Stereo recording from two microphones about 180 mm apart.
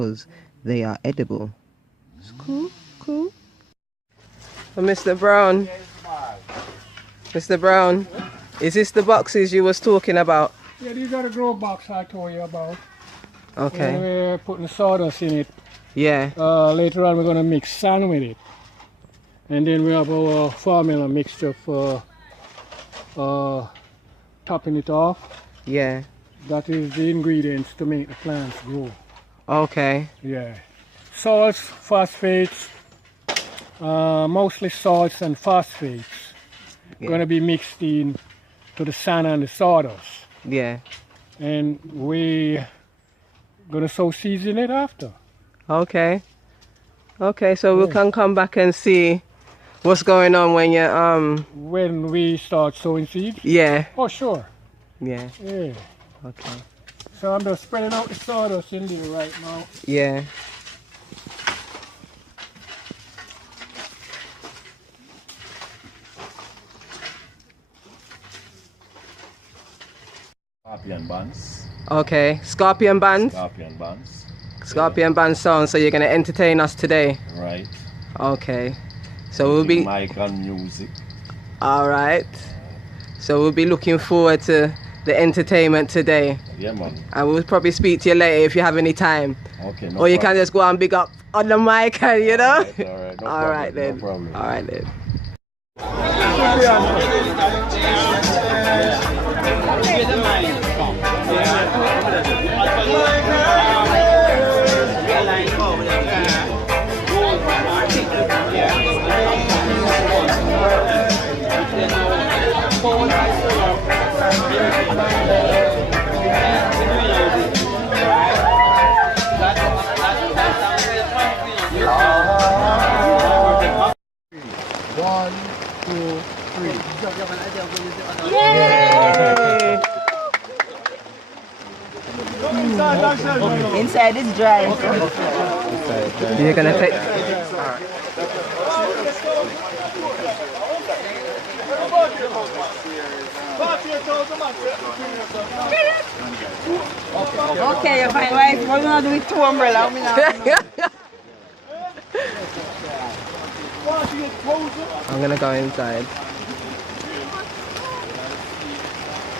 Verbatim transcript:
because they are edible. It's cool, cool. Oh, Mister Brown. Mister Brown, is this the boxes you was talking about? Yeah, these are the grow box I told you about. Okay. We're putting sawdust in it. Yeah. Uh, later on we're going to mix sand with it. And then we have our formula mixture for uh, topping it off. Yeah. That is the ingredients to make the plants grow. Okay. Yeah. Salts, phosphates, uh, mostly salts and phosphates. Yeah. Going to be mixed in to the sand and the sawdust. Yeah. And we going to sow seeds in it after. Okay. Okay, so yeah. we can come back and see what's going on when you um when we start sowing seeds? Yeah. Oh sure. Yeah. Yeah. Okay. So I'm just spreading out the sawdust in there right now. Yeah. Scorpion buns. Okay, scorpion buns. Scorpion buns. Scorpion yeah. band sound. So you're gonna entertain us today. Right. Okay. So we'll be mic and music. All right. So we'll be looking forward to the entertainment today. Yeah, man. And we'll probably speak to you later if you have any time. Okay. No or you problem. Can just go and big up on the mic, and you know. All right. All right, no all right then. No problem. All right then. One, two, three. Yay! Mm. Inside is dry. You're gonna take. Okay, if my wife was not doing two umbrellas, I'm gonna go inside.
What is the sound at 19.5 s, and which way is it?
Speech, 45° left (ahead or behind).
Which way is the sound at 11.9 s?
20° left (ahead or behind).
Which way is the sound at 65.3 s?
10° left (ahead or behind).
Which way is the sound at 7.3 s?
Centre (ahead or behind).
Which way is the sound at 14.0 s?
20° left (ahead or behind).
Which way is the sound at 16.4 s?
25° left (ahead or behind).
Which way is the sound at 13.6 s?
Centre (ahead or behind).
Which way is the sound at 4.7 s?
Centre (ahead or behind).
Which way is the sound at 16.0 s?
Centre (ahead or behind).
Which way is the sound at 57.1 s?
15° left (ahead or behind).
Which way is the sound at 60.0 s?
10° left (ahead or behind).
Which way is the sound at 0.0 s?
Centre (ahead or behind).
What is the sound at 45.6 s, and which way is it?
Speech, centre (ahead or behind).